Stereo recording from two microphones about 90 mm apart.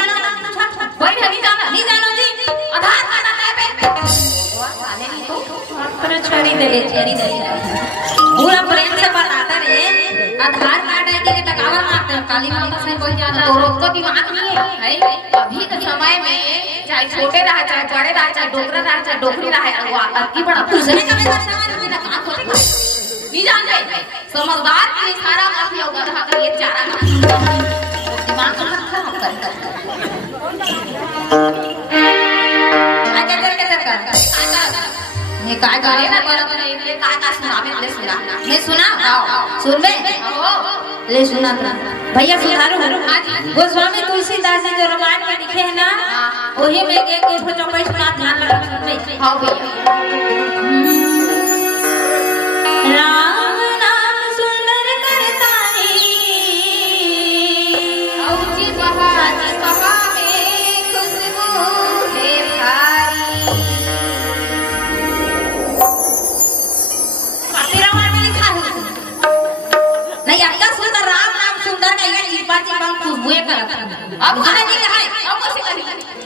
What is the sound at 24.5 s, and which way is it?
Speech, 15° left (ahead or behind).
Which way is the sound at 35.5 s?
15° left (ahead or behind).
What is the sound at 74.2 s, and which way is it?
Speech, 15° left (ahead or behind).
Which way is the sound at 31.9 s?
15° left (ahead or behind).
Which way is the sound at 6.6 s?
15° left (ahead or behind).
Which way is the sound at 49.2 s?
15° left (ahead or behind).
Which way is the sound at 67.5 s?
15° left (ahead or behind).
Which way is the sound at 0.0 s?
15° left (ahead or behind).